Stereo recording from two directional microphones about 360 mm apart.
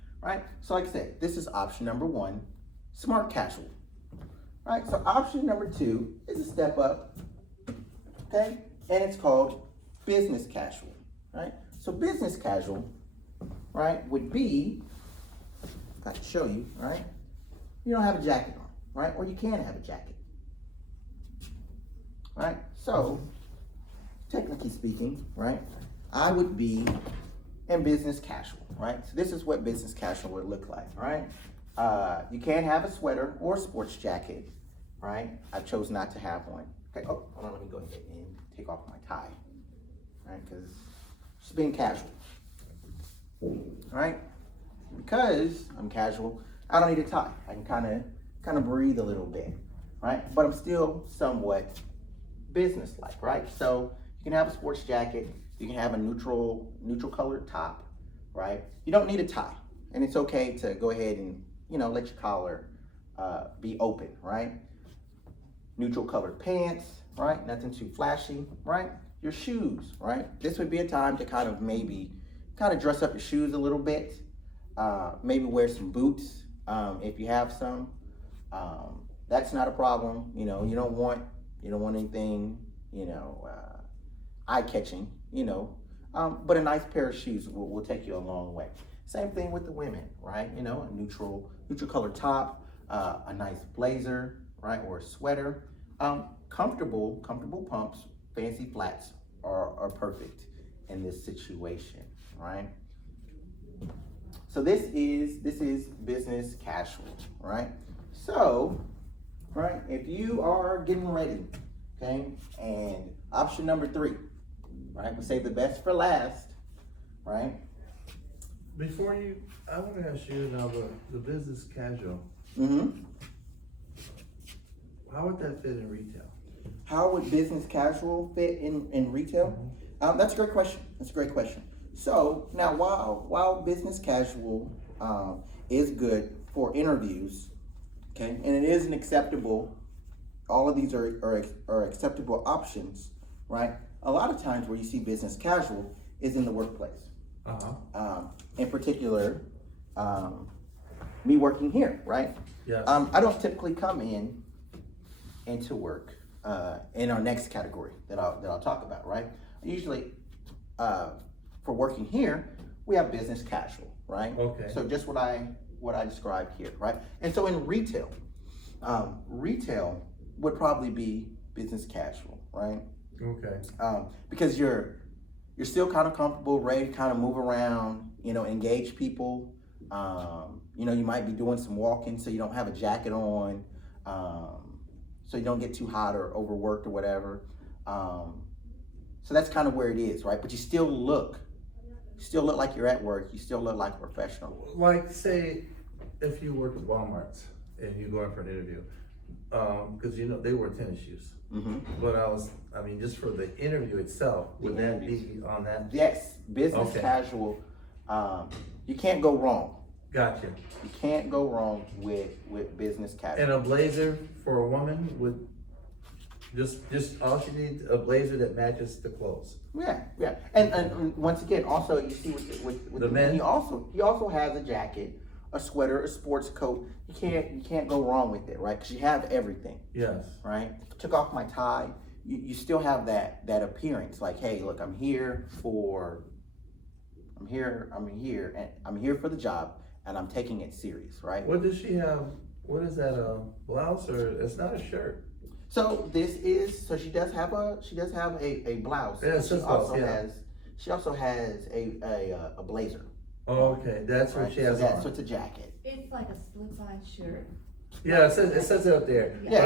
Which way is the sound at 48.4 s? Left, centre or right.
Centre.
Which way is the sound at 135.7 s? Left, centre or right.
Centre.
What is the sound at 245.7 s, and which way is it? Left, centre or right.
Speech, centre.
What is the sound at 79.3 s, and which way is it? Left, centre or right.
A man's voice, centre.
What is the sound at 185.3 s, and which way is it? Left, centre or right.
Speech, centre.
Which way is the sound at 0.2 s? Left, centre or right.
Centre.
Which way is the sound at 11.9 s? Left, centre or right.
Centre.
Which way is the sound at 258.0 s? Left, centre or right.
Right.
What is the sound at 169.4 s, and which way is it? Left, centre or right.
Speech, centre.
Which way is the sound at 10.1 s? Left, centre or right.
Centre.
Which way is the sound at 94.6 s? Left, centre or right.
Centre.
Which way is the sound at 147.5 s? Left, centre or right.
Centre.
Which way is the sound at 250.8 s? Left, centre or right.
Centre.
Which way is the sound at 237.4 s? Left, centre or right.
Centre.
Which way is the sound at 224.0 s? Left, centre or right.
Centre.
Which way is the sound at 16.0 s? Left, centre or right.
Centre.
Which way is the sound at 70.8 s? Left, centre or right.
Centre.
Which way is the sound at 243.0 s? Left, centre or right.
Right.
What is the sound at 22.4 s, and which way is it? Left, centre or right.
Speech, centre.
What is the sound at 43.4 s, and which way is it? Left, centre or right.
Speech, centre.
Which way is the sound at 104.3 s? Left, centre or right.
Centre.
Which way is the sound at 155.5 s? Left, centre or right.
Centre.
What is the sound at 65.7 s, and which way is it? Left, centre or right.
Speech, centre.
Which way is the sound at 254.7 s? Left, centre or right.
Centre.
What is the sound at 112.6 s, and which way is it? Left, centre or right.
A woman's voice, centre.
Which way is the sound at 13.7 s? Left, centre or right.
Centre.